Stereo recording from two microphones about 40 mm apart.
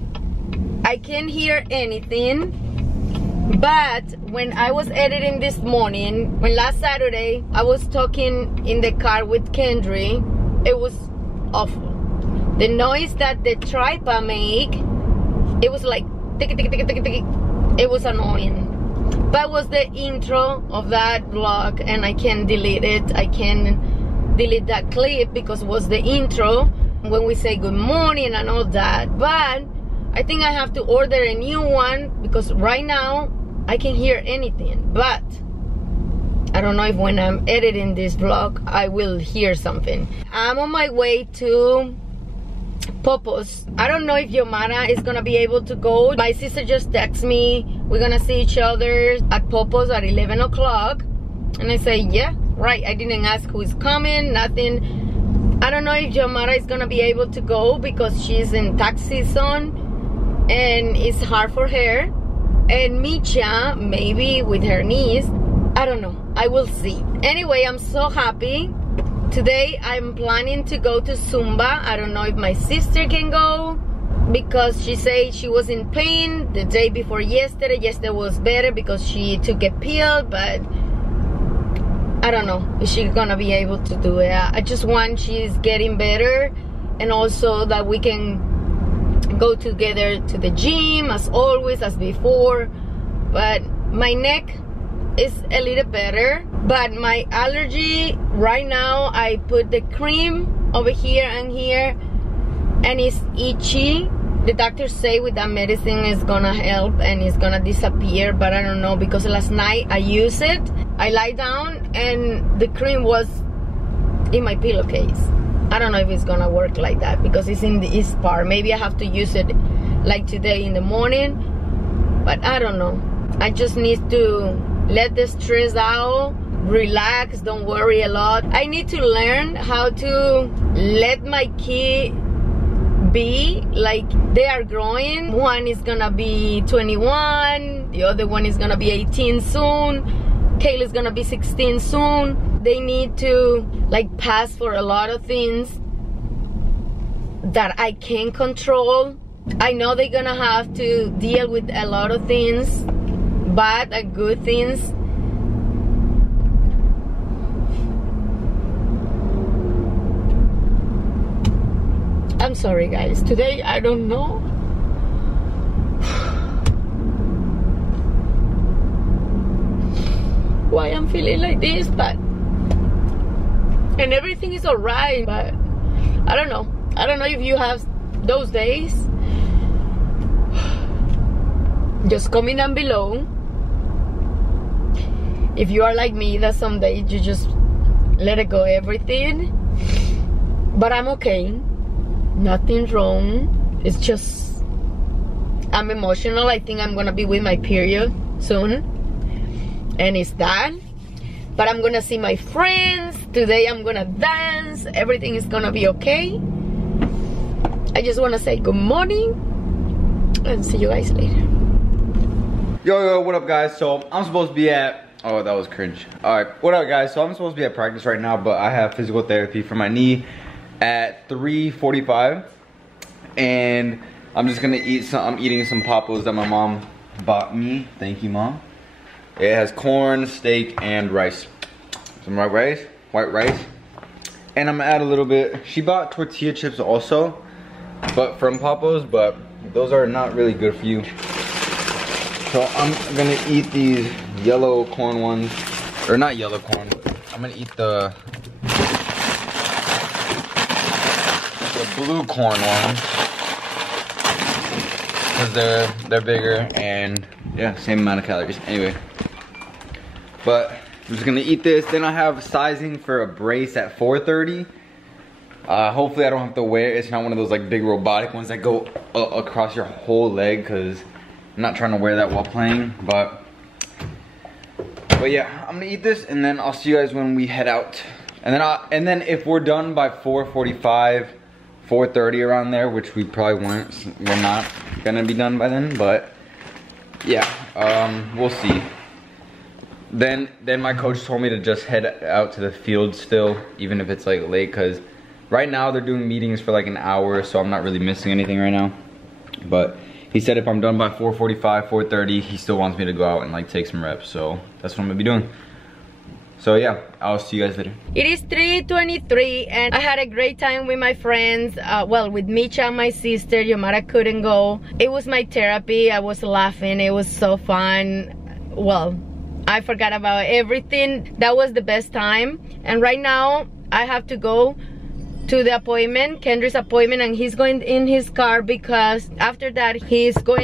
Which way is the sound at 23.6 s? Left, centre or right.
Centre.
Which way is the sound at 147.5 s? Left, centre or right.
Centre.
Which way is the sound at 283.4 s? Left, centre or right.
Centre.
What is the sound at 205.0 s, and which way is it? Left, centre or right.
Speech, centre.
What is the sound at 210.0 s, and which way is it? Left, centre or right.
Vehicle, centre.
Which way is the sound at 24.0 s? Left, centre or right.
Centre.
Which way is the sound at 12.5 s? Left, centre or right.
Centre.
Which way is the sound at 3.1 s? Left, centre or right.
Right.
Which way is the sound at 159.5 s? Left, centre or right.
Centre.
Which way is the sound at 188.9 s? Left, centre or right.
Centre.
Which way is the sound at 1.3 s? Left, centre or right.
Centre.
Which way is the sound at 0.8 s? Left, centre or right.
Centre.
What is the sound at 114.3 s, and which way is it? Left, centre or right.
Speech, centre.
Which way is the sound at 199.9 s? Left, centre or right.
Centre.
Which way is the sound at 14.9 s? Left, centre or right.
Centre.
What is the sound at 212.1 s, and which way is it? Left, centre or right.
Vehicle, centre.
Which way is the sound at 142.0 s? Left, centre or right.
Centre.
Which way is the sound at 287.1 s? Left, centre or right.
Centre.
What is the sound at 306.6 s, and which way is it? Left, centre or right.
Speech, centre.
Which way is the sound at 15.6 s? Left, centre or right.
Centre.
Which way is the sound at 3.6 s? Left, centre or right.
Centre.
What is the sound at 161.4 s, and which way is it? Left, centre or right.
Vehicle, centre.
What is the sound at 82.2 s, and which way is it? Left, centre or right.
Speech, centre.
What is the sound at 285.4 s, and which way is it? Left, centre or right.
Speech, centre.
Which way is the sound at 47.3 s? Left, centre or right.
Centre.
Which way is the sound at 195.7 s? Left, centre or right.
Centre.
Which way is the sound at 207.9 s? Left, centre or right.
Centre.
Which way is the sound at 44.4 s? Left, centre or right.
Centre.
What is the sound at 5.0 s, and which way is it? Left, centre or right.
A woman's voice, centre.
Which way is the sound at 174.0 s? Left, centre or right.
Centre.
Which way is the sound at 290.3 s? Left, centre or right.
Centre.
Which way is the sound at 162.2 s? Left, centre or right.
Centre.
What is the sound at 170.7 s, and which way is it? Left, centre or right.
A woman's voice, centre.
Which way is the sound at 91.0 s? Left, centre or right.
Centre.